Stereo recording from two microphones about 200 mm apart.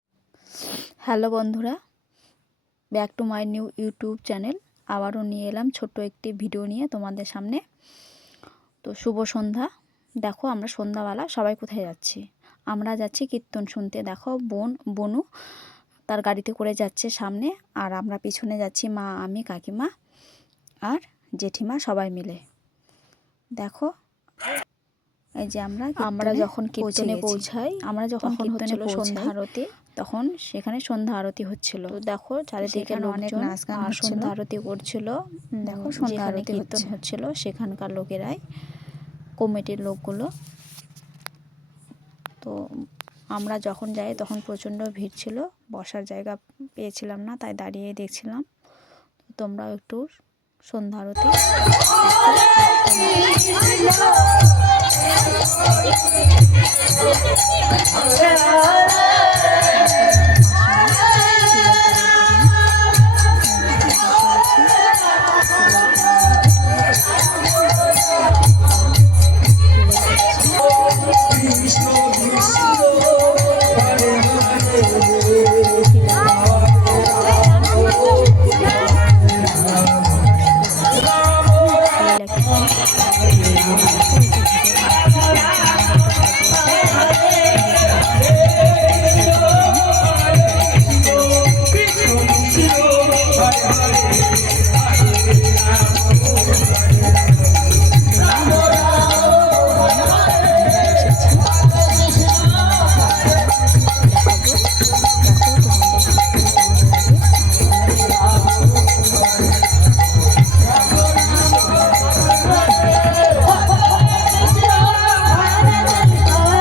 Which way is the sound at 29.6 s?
10° left (ahead or behind).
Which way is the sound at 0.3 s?
15° left (ahead or behind).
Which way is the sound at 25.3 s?
10° left (ahead or behind).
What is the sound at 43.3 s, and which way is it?
Speech, centre (ahead or behind).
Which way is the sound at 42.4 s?
15° right (ahead or behind).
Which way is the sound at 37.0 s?
Centre (ahead or behind).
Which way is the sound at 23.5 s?
15° left (ahead or behind).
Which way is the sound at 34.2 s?
Centre (ahead or behind).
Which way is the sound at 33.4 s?
15° left (ahead or behind).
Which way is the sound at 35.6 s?
15° left (ahead or behind).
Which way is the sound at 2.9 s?
15° left (ahead or behind).